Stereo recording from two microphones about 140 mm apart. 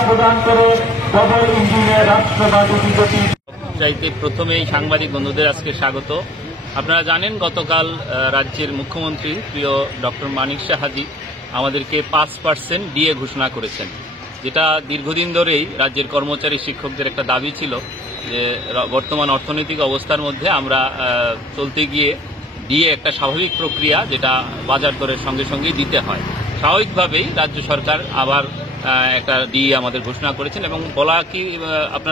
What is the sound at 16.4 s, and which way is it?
Speech, 40° right (ahead or behind).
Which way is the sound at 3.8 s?
35° right (ahead or behind).